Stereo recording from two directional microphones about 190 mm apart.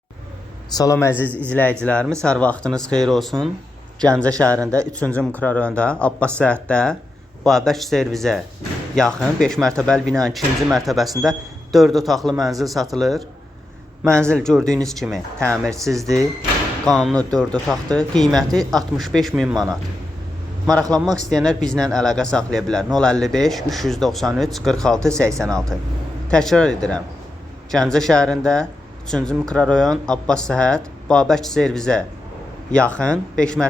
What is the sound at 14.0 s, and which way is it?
A man's voice, 15° right (ahead or behind).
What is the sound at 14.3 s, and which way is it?
Speech, 5° left (ahead or behind).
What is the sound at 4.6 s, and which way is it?
A man's voice, 15° right (ahead or behind).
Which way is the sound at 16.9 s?
Centre (ahead or behind).